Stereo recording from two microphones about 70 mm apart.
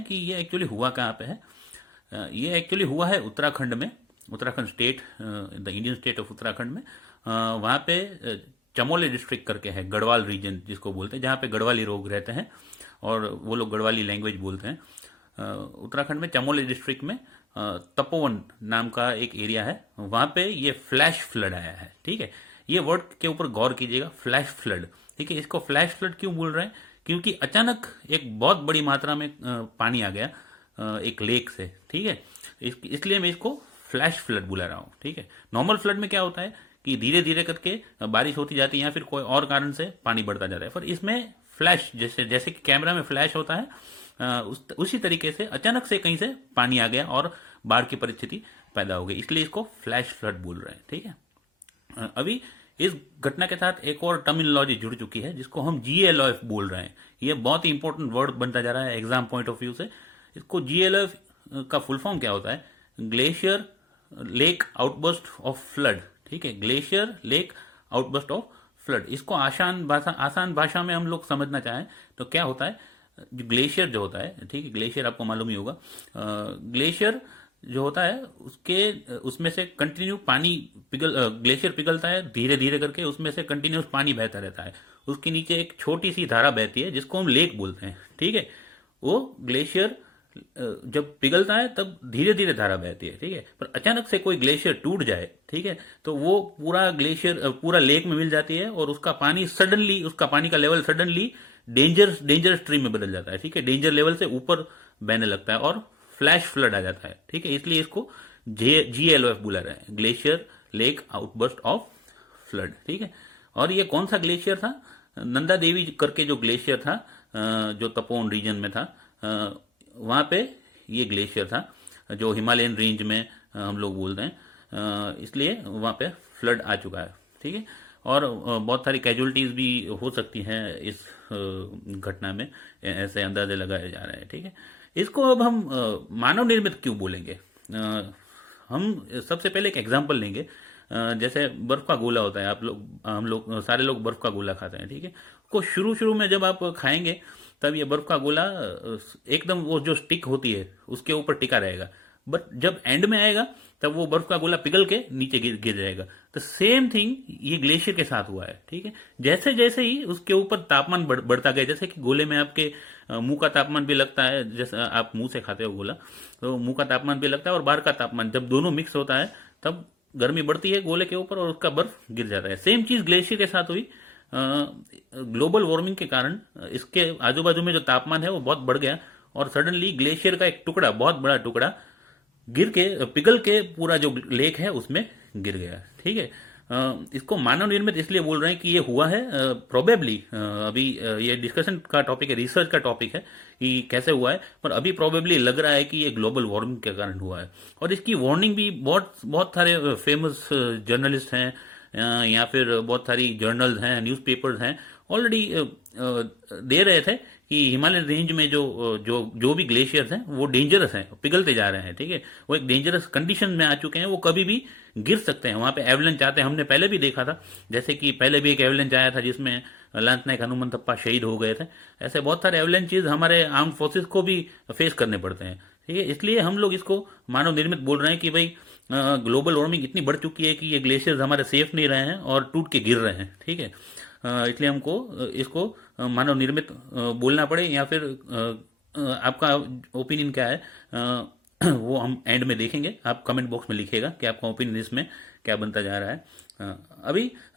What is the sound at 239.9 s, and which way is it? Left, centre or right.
Speech, right.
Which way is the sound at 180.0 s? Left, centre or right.
Right.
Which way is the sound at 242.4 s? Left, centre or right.
Right.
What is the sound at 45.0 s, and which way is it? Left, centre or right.
Speech, right.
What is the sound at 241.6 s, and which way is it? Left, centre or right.
Speech, right.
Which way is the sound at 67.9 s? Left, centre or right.
Right.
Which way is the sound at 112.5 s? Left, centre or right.
Right.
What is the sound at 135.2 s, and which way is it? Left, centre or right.
A man's voice, right.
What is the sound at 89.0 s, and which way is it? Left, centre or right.
Speech, right.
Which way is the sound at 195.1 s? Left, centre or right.
Right.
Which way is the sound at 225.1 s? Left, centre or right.
Right.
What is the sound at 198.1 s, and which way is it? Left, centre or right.
Speech, right.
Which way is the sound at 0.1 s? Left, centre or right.
Right.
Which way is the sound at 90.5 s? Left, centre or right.
Right.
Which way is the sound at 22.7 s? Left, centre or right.
Right.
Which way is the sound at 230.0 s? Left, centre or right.
Right.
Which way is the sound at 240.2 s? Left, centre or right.
Right.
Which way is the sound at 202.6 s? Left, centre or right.
Right.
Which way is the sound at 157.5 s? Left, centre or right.
Right.